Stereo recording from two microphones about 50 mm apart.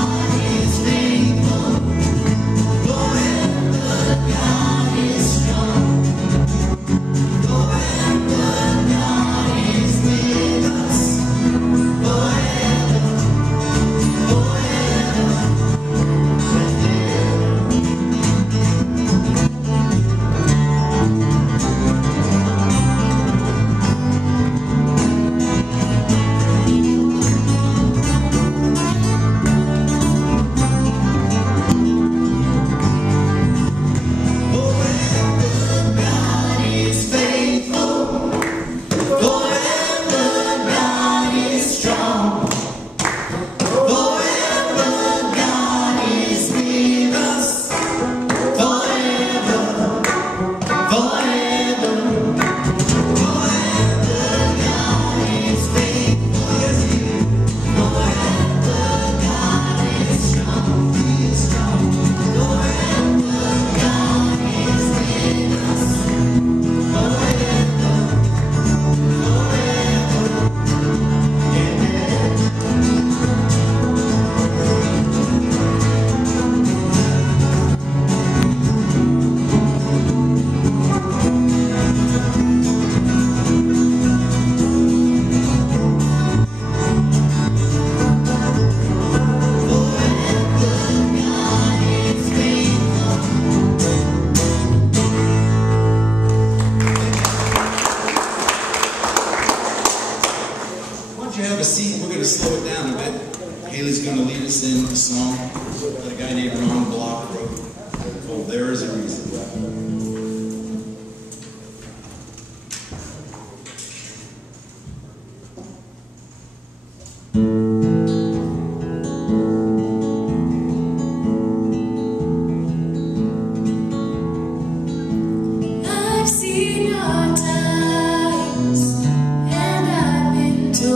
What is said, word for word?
Haley's going to lead us in a song that a guy named Ron Block wrote called There Is a Reason.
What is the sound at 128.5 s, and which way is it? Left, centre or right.
Music, centre.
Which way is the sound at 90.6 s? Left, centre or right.
Centre.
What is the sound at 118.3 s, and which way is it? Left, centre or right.
Music, centre.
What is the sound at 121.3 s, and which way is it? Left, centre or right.
Music, centre.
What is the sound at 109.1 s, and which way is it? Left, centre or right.
Music, right.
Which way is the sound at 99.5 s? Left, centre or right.
Right.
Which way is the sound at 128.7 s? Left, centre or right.
Centre.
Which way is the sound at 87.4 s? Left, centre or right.
Centre.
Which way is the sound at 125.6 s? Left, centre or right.
Centre.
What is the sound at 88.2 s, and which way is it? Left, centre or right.
Music, centre.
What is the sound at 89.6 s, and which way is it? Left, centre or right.
Music, centre.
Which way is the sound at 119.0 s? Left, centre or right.
Centre.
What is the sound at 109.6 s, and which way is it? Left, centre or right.
Music, centre.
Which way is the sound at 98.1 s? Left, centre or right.
Right.